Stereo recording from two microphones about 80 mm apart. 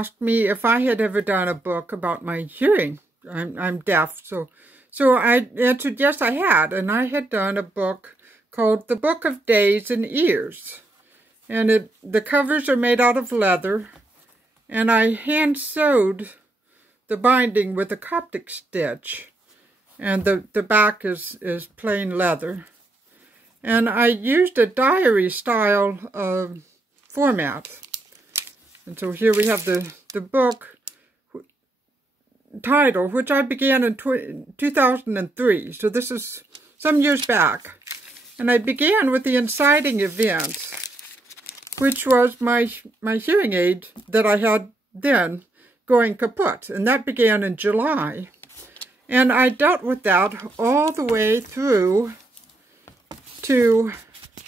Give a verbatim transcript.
asked me if I had ever done a book about my hearing. I'm, I'm deaf, so so I answered yes, I had, and I had done a book called The Book of Days and Ears, and it the covers are made out of leather, and I hand sewed the binding with a Coptic stitch, and the the back is is plain leather, and I used a diary style uh, format. And so here we have the, the book title, which I began in two thousand three. So this is some years back. And I began with the inciting event, which was my, my hearing aid that I had then going kaput. And that began in July. And I dealt with that all the way through to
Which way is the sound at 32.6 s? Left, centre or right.
Right.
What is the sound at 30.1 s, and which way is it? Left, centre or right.
Speech, right.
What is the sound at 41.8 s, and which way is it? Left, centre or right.
Speech, right.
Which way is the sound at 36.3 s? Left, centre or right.
Right.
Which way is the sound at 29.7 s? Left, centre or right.
Right.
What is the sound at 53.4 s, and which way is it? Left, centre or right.
Speech, right.